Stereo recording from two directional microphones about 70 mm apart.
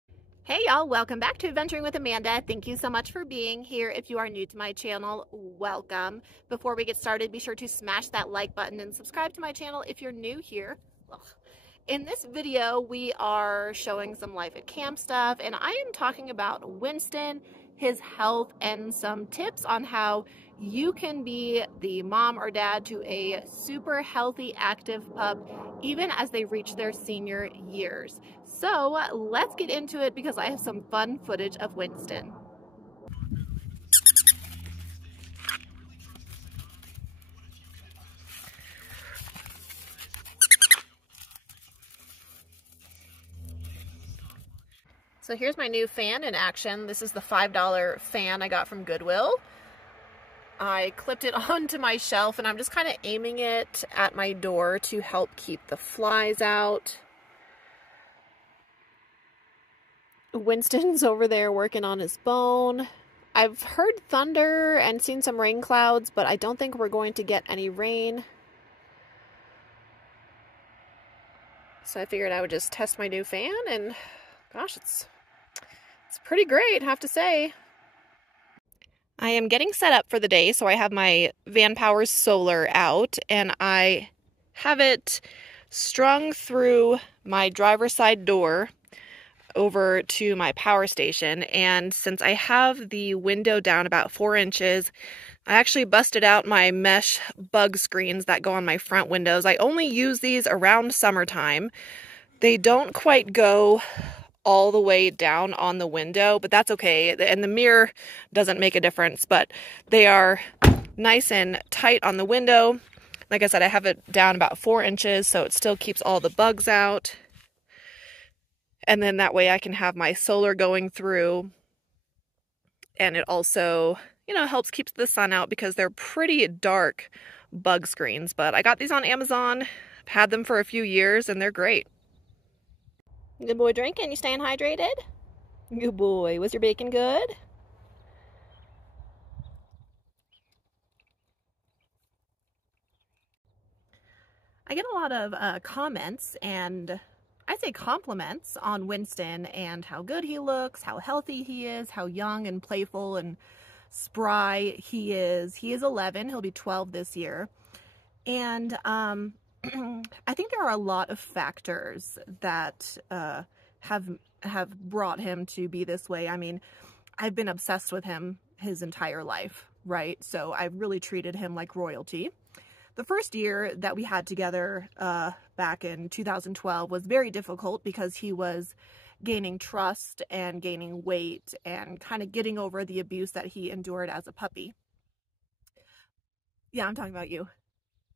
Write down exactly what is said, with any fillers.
Hey y'all, welcome back to Adventuring with Amanda. Thank you so much for being here. If you are new to my channel, welcome. Before we get started, be sure to smash that like button and subscribe to my channel if you're new here. Ugh. In this video, we are showing some life at camp stuff, and I am talking about Winston, his health, and some tips on how you can be the mom or dad to a super healthy, active pup, even as they reach their senior years. So let's get into it because I have some fun footage of Winston. So here's my new fan in action. This is the five dollar fan I got from Goodwill. I clipped it onto my shelf and I'm just kind of aiming it at my door to help keep the flies out. Winston's over there working on his bone. I've heard thunder and seen some rain clouds, but I don't think we're going to get any rain. So I figured I would just test my new fan, and gosh, it's it's pretty great, I have to say. I am getting set up for the day, so I have my Vanpower solar out, and I have it strung through my driver's side door over to my power station. And since I have the window down about four inches, I actually busted out my mesh bug screens that go on my front windows. I only use these around summertime. They don't quite go all the way down on the window, but that's okay. And the mirror doesn't make a difference, but they are nice and tight on the window. Like I said, I have it down about four inches, so it still keeps all the bugs out. And then that way I can have my solar going through. And it also, you know, helps keep the sun out because they're pretty dark bug screens. But I got these on Amazon, had them for a few years, and they're great. Good boy drinking? You staying hydrated? Good boy. Was your bacon good? I get a lot of uh, comments and I say compliments on Winston and how good he looks, how healthy he is, how young and playful and spry he is. He is eleven. He'll be twelve this year. And um, I think there are a lot of factors that uh, have have brought him to be this way. I mean, I've been obsessed with him his entire life, right? So I've really treated him like royalty. The first year that we had together uh, back in two thousand twelve was very difficult because he was gaining trust and gaining weight and kind of getting over the abuse that he endured as a puppy. Yeah, I'm talking about you.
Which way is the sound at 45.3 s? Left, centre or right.
Centre.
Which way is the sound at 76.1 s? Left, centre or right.
Centre.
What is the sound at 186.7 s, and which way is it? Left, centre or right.
Speech, right.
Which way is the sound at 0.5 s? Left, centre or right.
Centre.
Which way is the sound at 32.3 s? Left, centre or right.
Left.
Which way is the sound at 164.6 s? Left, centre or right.
Right.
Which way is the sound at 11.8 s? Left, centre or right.
Centre.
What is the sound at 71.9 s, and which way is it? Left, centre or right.
Speech, centre.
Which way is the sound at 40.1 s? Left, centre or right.
Left.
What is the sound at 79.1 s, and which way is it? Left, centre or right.
A woman's voice, centre.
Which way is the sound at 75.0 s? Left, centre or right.
Centre.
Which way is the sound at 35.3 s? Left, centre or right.
Left.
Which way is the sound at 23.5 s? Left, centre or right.
Right.